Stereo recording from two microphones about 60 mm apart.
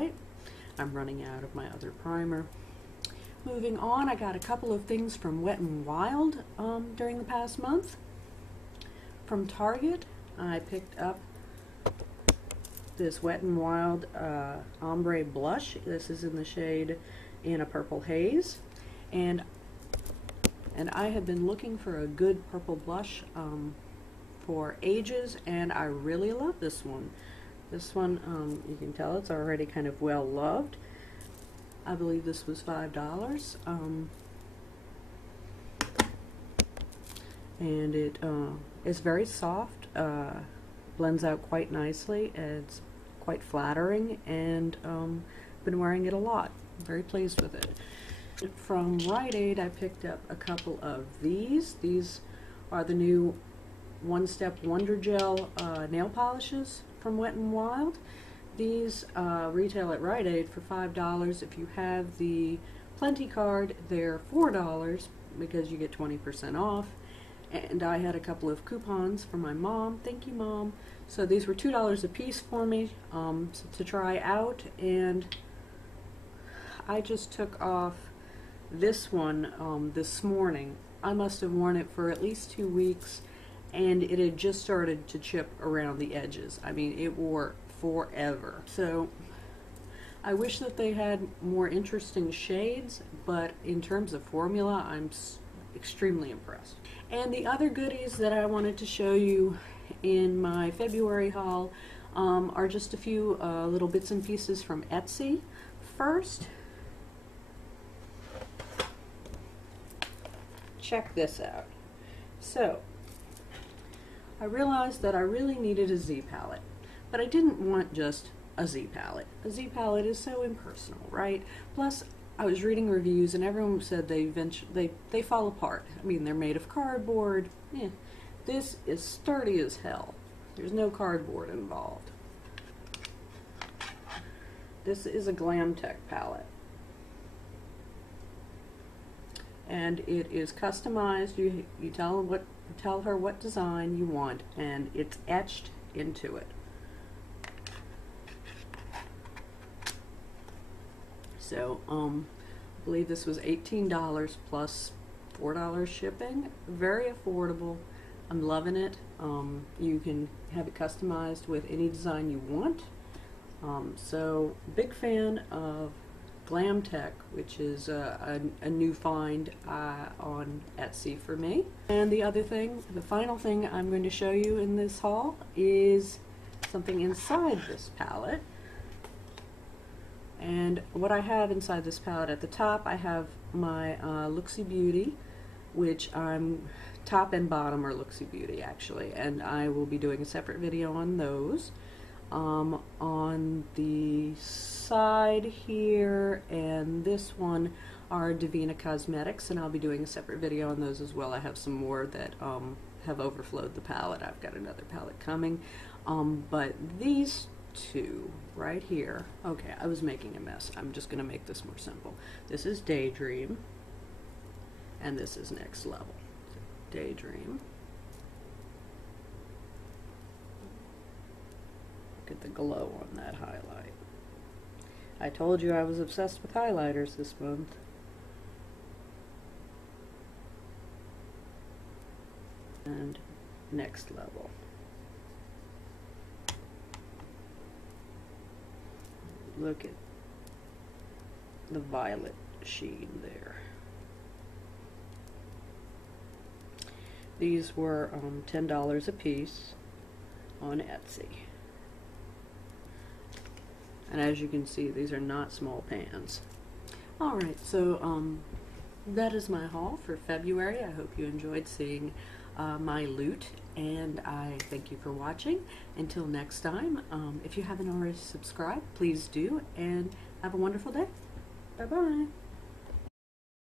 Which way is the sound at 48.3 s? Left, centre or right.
Centre.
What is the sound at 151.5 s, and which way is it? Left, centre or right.
A woman's voice, centre.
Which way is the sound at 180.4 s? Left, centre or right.
Centre.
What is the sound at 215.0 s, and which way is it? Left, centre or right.
Speech, centre.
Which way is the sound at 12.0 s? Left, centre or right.
Right.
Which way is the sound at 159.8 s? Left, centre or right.
Centre.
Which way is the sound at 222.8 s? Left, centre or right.
Centre.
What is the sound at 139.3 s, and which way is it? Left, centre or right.
A woman's voice, centre.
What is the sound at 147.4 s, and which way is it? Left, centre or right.
Typing, centre.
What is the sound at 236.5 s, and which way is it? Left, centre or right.
Tick-tock, centre.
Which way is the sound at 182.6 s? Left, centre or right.
Centre.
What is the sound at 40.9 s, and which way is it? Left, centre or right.
Speech, left.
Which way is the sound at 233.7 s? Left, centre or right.
Centre.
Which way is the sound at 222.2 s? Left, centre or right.
Centre.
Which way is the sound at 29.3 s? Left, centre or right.
Centre.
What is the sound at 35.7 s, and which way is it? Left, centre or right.
Computer keyboard, centre.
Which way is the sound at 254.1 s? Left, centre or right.
Centre.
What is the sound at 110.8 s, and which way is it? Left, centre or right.
Speech, centre.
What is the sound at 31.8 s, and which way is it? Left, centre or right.
Speech, centre.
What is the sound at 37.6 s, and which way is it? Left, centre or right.
Speech, left.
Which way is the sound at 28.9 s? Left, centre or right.
Left.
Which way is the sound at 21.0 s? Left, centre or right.
Centre.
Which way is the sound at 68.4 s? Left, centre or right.
Centre.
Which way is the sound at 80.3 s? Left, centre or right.
Centre.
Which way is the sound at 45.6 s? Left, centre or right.
Centre.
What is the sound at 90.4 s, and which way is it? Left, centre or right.
Speech, centre.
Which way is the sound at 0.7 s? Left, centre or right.
Centre.